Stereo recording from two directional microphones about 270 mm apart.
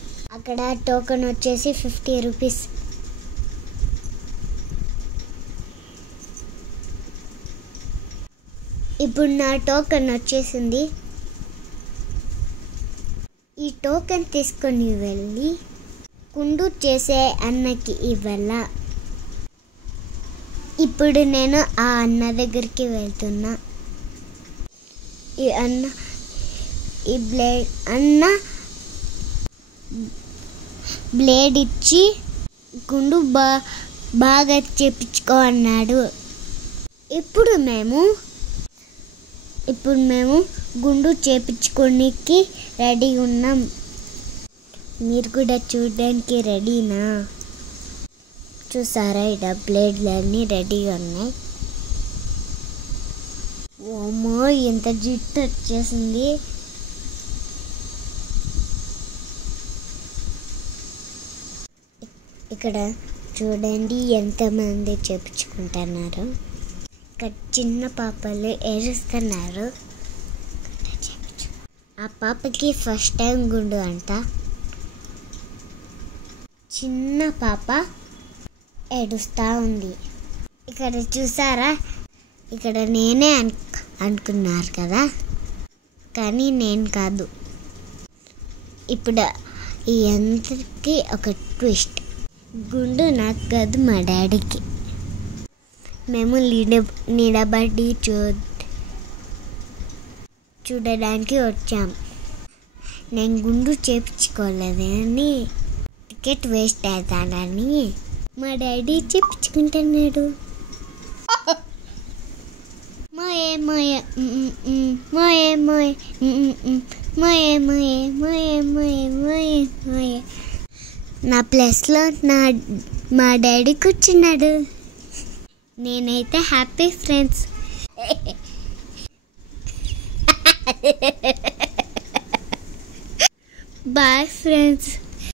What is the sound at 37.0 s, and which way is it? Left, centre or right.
A child's voice, centre.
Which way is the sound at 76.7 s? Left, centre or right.
Centre.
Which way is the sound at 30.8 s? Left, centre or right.
Centre.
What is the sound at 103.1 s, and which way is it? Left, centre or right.
A woman's voice, right.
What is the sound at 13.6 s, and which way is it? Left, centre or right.
A child's voice, centre.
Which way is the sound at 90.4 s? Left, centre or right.
Right.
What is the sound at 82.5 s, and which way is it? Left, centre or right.
A woman's voice, right.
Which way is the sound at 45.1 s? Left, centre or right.
Centre.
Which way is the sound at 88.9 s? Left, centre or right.
Centre.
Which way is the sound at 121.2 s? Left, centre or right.
Right.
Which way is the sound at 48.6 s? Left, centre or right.
Centre.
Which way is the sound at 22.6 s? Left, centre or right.
Centre.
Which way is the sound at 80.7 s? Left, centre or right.
Centre.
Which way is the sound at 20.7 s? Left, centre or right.
Centre.